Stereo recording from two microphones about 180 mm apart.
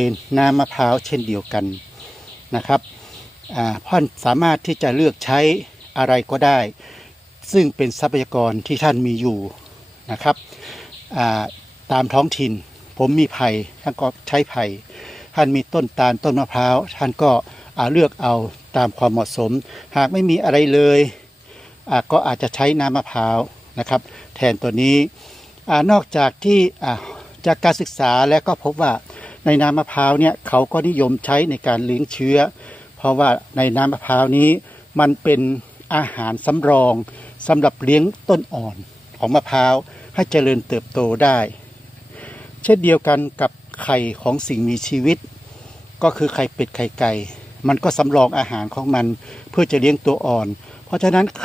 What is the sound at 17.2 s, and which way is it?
Speech, centre (ahead or behind).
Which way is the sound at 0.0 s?
Centre (ahead or behind).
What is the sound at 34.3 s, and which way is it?
Speech, 10° left (ahead or behind).